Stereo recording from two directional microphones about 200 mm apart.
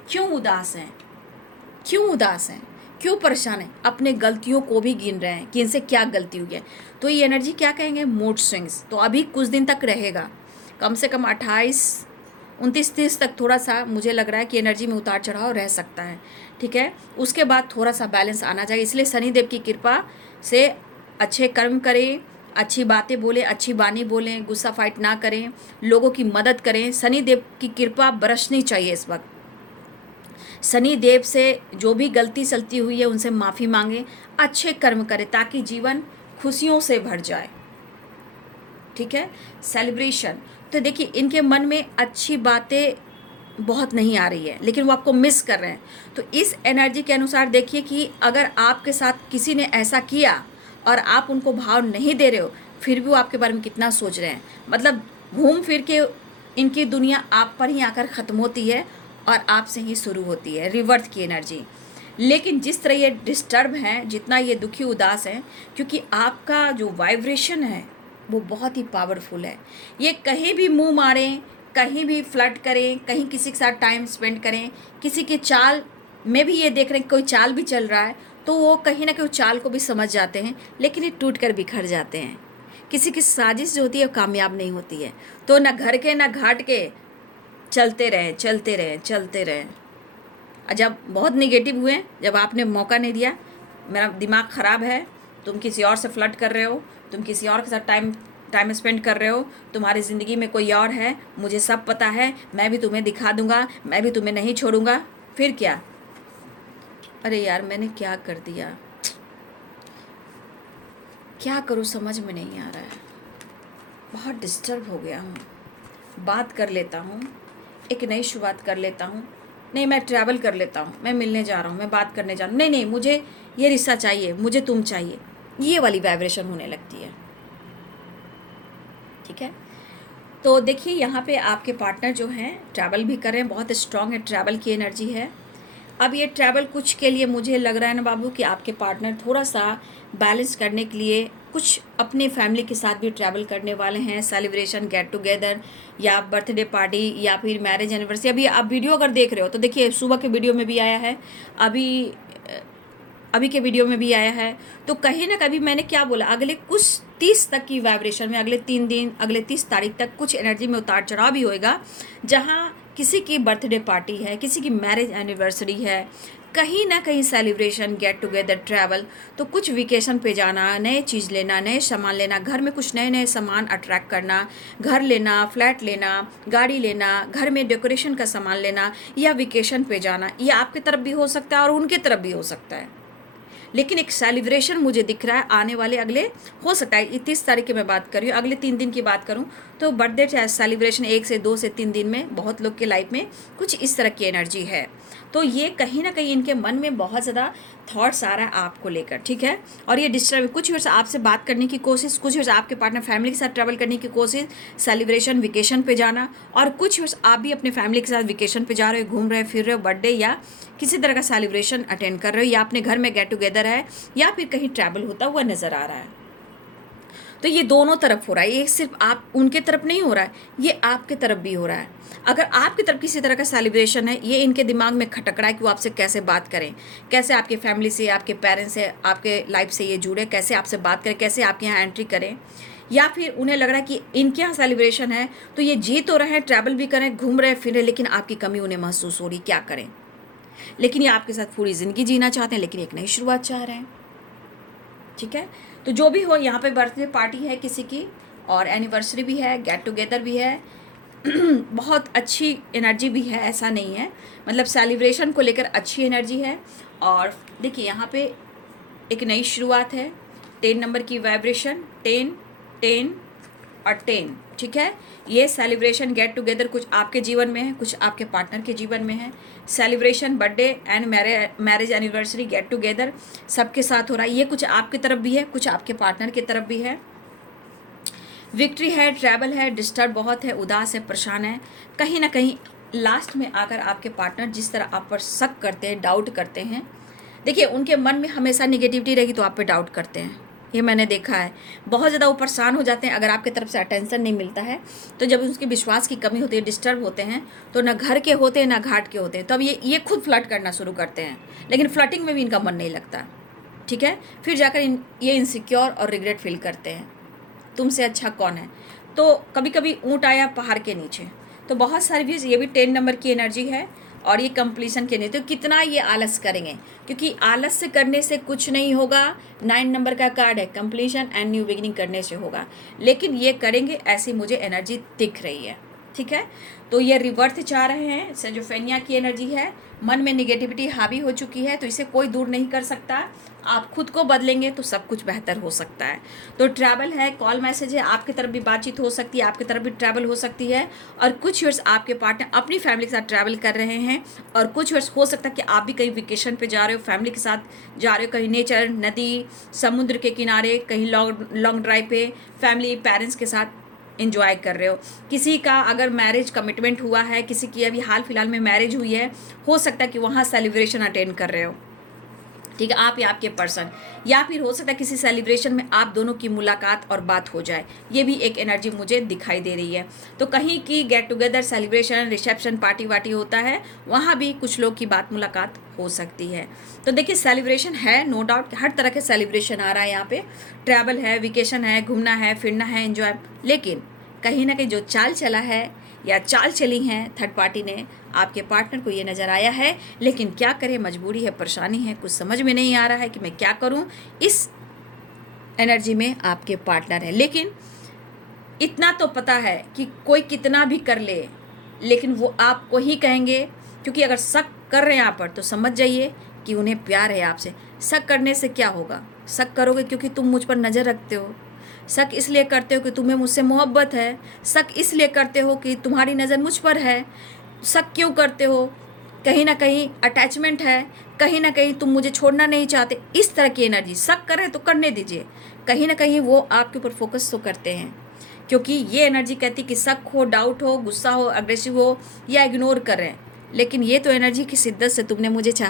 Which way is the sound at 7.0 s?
55° left (ahead or behind).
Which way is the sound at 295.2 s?
50° left (ahead or behind).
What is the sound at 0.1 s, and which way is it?
A woman's voice, 65° left (ahead or behind).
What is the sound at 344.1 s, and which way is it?
A woman's voice, 60° left (ahead or behind).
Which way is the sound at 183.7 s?
55° left (ahead or behind).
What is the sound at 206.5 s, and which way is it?
A woman's voice, 45° left (ahead or behind).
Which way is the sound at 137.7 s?
40° left (ahead or behind).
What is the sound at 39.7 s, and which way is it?
A woman's voice, 65° left (ahead or behind).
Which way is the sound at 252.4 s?
60° left (ahead or behind).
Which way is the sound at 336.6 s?
65° left (ahead or behind).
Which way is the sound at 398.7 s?
60° left (ahead or behind).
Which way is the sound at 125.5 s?
45° left (ahead or behind).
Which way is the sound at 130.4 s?
45° left (ahead or behind).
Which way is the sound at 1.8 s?
50° left (ahead or behind).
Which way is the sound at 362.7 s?
65° left (ahead or behind).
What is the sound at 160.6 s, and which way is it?
A woman's voice, 45° left (ahead or behind).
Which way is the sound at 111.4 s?
55° left (ahead or behind).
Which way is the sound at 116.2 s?
60° left (ahead or behind).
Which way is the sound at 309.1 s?
55° left (ahead or behind).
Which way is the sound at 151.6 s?
45° left (ahead or behind).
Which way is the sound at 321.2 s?
35° left (ahead or behind).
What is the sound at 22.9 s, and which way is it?
A woman's voice, 60° left (ahead or behind).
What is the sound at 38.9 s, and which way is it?
A woman's voice, 50° left (ahead or behind).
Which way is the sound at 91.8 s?
55° left (ahead or behind).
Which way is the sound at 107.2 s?
55° left (ahead or behind).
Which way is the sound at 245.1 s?
40° left (ahead or behind).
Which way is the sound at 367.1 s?
60° left (ahead or behind).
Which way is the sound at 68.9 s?
45° left (ahead or behind).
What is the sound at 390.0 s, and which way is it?
A woman's voice, 45° left (ahead or behind).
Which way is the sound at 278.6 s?
60° left (ahead or behind).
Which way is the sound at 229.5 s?
55° left (ahead or behind).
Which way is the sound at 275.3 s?
60° left (ahead or behind).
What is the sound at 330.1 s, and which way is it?
A woman's voice, 50° left (ahead or behind).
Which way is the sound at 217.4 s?
50° left (ahead or behind).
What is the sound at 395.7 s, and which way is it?
A woman's voice, 50° left (ahead or behind).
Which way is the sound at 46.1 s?
60° left (ahead or behind).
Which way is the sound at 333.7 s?
65° left (ahead or behind).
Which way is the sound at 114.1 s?
60° left (ahead or behind).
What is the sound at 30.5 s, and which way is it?
A woman's voice, 60° left (ahead or behind).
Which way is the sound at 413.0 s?
60° left (ahead or behind).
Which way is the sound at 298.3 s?
45° left (ahead or behind).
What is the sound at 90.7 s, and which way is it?
A woman's voice, 55° left (ahead or behind).